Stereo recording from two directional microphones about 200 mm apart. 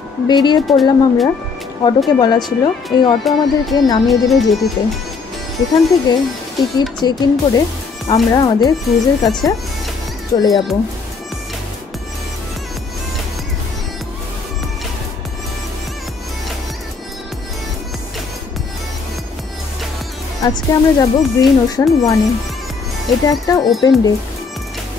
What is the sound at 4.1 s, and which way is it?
Speech, centre (ahead or behind).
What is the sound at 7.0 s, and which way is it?
Speech, 20° left (ahead or behind).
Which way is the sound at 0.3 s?
20° left (ahead or behind).